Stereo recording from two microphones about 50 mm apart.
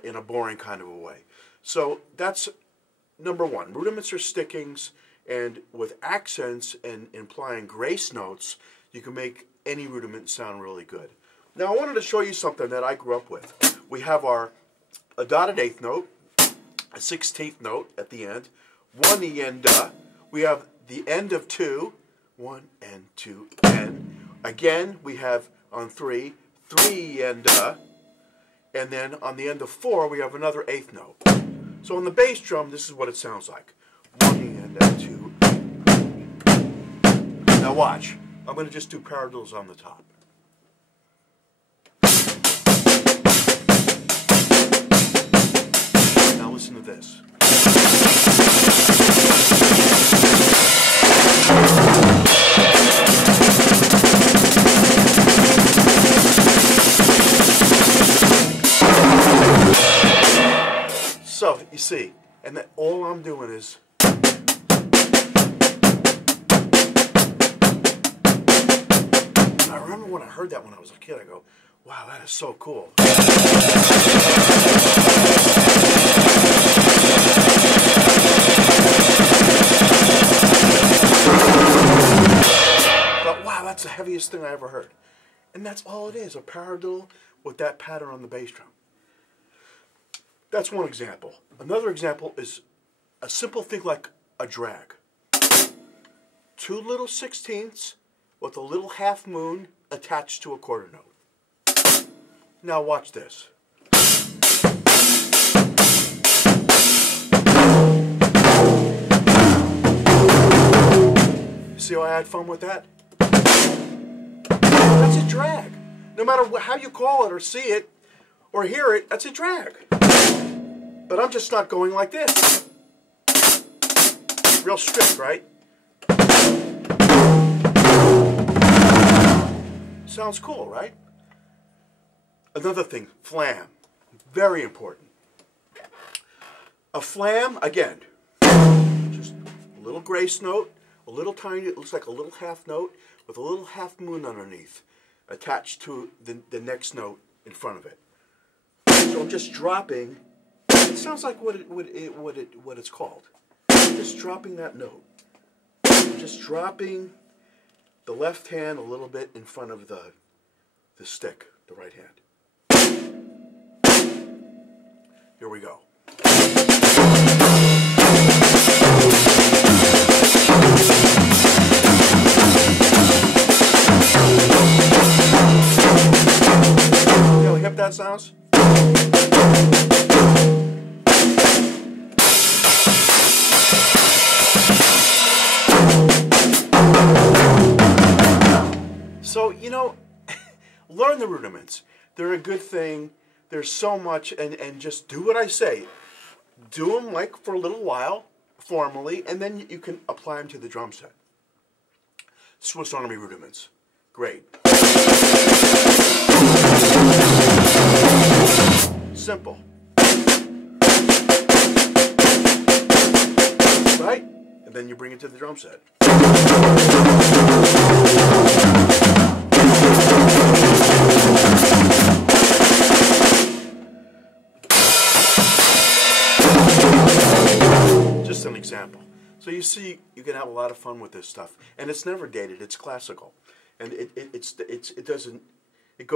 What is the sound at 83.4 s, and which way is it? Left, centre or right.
Speech, centre.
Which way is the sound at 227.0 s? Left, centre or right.
Centre.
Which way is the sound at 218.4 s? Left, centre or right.
Centre.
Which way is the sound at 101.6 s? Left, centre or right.
Centre.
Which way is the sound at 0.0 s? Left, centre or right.
Centre.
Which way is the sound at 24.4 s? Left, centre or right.
Left.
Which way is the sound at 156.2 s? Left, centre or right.
Centre.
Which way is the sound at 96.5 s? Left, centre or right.
Left.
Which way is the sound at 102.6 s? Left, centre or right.
Left.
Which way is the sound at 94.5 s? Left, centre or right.
Left.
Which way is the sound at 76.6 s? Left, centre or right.
Right.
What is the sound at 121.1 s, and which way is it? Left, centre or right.
Speech, left.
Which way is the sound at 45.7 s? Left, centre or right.
Centre.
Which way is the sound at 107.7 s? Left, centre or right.
Centre.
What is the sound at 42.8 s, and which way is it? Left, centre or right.
Drum, centre.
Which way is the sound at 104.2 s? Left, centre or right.
Centre.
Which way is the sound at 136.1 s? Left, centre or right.
Left.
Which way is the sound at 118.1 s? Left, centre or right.
Centre.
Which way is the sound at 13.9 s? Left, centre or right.
Centre.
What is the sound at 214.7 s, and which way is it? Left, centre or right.
Speech, centre.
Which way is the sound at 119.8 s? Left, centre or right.
Centre.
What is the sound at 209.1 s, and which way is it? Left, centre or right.
Speech, left.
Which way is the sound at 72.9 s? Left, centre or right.
Centre.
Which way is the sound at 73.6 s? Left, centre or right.
Right.